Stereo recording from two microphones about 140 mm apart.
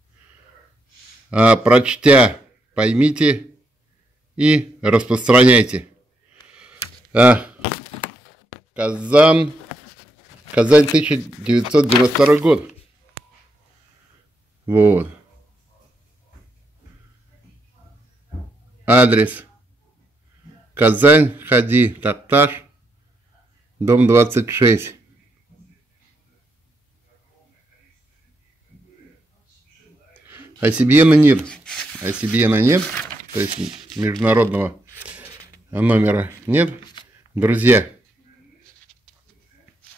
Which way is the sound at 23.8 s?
20° right (ahead or behind).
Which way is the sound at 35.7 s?
10° right (ahead or behind).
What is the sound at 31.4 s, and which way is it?
Rub, 5° left (ahead or behind).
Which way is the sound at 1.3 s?
10° right (ahead or behind).